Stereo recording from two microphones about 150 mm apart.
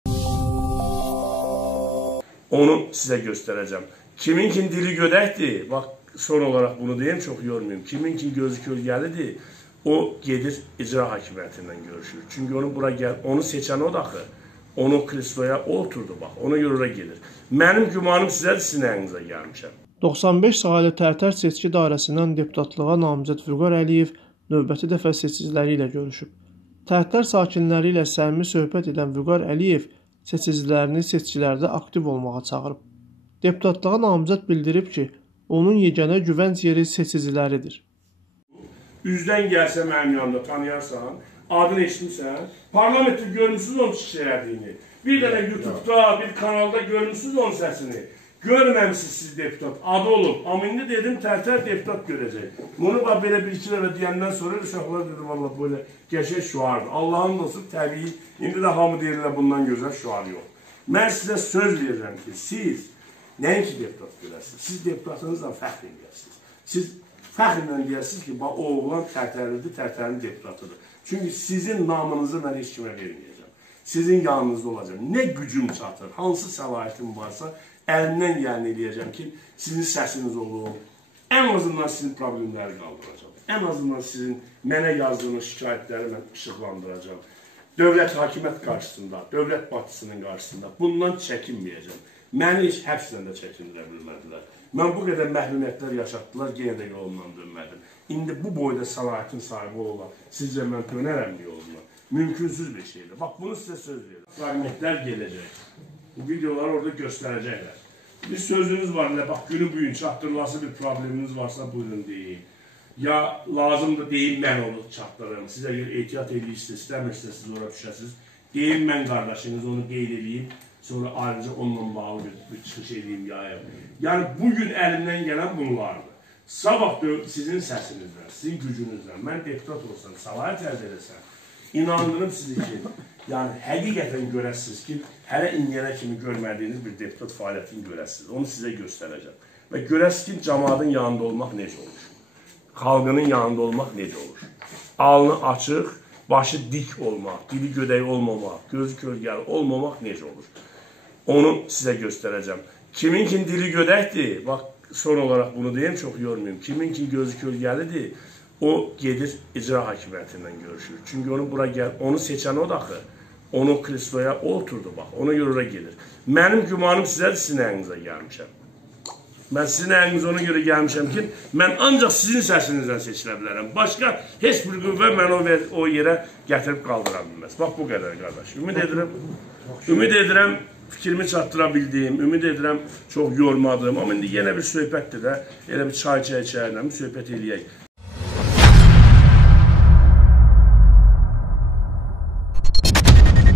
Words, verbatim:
Onu sizə göstərəcəm. Kiminkin dili gödəkdir, bax, son olaraq bunu deyim, çox yormayayım. Kiminkin gözü kölgəlidir, o gedir icra hakimiyyətindən görüşür. Çünki onu bura gəl, onu seçən o daxı, onu Kristoya o oturdu, bax, ona görə ora gedir. Mənim gümanım sizədir, sizin əlinizə gəlmişəm. doxsan beş sayılı Tərtər seçki dairəsindən deputatlığa namizəd Vüqar Əliyev növbəti dəfə seçiciləri ilə görüşüb. Tərtər sakinləri ilə səmimi söhbət edən Vüqar Əliyev seçicilərini seçkilərdə aktiv olmağa çağırıb. Deputatlığa namizəd bildirib ki, onun yeganə güvənc yeri seçiciləridir. Üzdən gəlsə mənim yanımda tanıyarsan, adını eşitmirsən, parlamentdə görmüsünüz onun şişəyədiyini, bir dənə YouTube'da, bir kanalda görmüsünüz onun səsini, görməmişsiniz siz deputat, adı olub, amma indi dedim Tərtər deputat görəcək. Bunu belə bir-iki dəfə deyəndən sonra uşaqlar dedim, valla böyle qəşəng şuardır. Allah'ın olsun təbii, indi də hamı deyirlər bundan gözəl şuar yox. Mən sizə söz verirəm ki, siz nəinki deputat görəsiniz, siz deputatınızla fəxr edəsiniz. Siz fəxrlə deyəsiniz ki, o oğlan Tərtərlidir, Tərtərin deputatıdır. Çünki sizin namınızı mən heç kimə verməyəcəm. Sizin yanınızda olacaq. Nə gücüm çatır, hansı səlahiyyətim varsa, əlindən gəlin eləyəcəm ki, sizin səsiniz olun, ən azından sizin problemləri qaldıracam. Ən azından sizin mənə yazdığınız şikayətləri mən işıqlandıracam. Dövlət hakimiyyət qarşısında, dövlət başçısının qarşısında bundan çəkinməyəcəm. Məni heç həbslə də çəkindirə bilmədilər. Mən bu qədər məhrumiyyətlər yaşatdılar, yenə də yolundan dönmədim. İndi bu boyda səlahiyyətin sahibi olan, sizcə mən dönərəm yoluna. Mümkünsüz bir şeydir. Bax, bunu sizə söz verir. Fragmentlər geləcək. Bu videoları orada göstərəcəklər. Bir sözünüz var, bax, günü bugün çatdırılası bir probleminiz varsa buyurun deyin. Ya lazımdır deyin, mən onu çatdırırım. Sizə göre ehtiyat edirsiniz, istəmirsiniz, siz oraya düşəsiniz. Deyin, mən qardaşınız, onu qeyd edeyim. Sonra ayrıca onunla bağlı bir, bir çıxış edeyim, yayım. Yəni, bugün əlimdən gələn bunlardır. Sabah sizin səsinizdən, sizin gücünüzdən, mən deputat olsam, səlahiyyət əldə edəsəm, inandırım sizi ki, yəni həqiqətən görəsiniz ki, hələ indiyənə kimi görmədiyiniz bir deputat fəaliyyətini görəsiniz. Onu sizə göstərəcəm. Və görəsiniz ki, cəmaatın yanında olmaq necə olur? Xalqının yanında olmaq necə olur? Alnı açıq, başı dik olmaq, dili gödəyi olmamaq, gözü kölgəli olmamaq necə olur? Onu sizə göstərəcəm. Kiminkin dili gödəkdir, bax, son olaraq bunu deyim, çox yormayayım. Kiminkin gözü kölgəlidir, o gedir icra hakimiyyətindən görüşür. Çünki onu bura gəl, onu seçən o daxı, onu Kristoya o oturdu, bax, ona görə ora gedir. Mənim gümanım sizədir, sizin əlinizə gəlmişəm. Mən sizin əliniz ona görə gəlmişəm ki, mən ancaq sizin səsinizdən seçilə bilərəm. Başqa heç bir qüvvə məni o yerə gətirib qaldıra bilməz. Bax, bu qədər, qardaş. Ümid edirəm, ümid edirəm, fikrimi çatdıra bildiyim, ümid edirəm, çox yormadığım, amma indi yenə bir söhbətdir də, elə bir çay çay çayla bir söhbət eləyək.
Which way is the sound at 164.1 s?
5° right (ahead or behind).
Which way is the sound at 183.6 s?
15° left (ahead or behind).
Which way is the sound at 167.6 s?
5° right (ahead or behind).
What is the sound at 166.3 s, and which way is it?
Speech, centre (ahead or behind).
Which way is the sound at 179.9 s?
15° left (ahead or behind).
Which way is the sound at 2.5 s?
Centre (ahead or behind).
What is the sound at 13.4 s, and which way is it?
Speech, centre (ahead or behind).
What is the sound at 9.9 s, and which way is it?
Speech, centre (ahead or behind).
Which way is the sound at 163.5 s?
20° right (ahead or behind).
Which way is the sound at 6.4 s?
Centre (ahead or behind).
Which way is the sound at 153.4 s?
20° right (ahead or behind).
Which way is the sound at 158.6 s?
Centre (ahead or behind).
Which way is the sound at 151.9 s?
Centre (ahead or behind).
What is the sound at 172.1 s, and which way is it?
A man's voice, 10° right (ahead or behind).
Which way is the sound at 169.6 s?
25° right (ahead or behind).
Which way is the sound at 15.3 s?
15° right (ahead or behind).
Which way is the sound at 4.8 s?
20° right (ahead or behind).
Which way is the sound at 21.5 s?
40° right (ahead or behind).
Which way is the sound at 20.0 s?
40° right (ahead or behind).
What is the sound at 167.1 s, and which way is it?
A man's voice, 20° right (ahead or behind).